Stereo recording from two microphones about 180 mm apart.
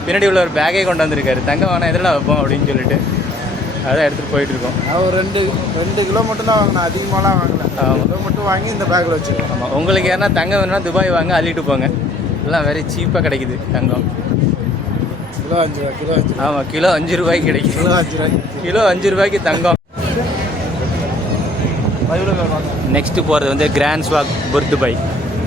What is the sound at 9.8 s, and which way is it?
Speech, centre (ahead or behind).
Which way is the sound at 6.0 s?
20° right (ahead or behind).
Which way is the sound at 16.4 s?
Centre (ahead or behind).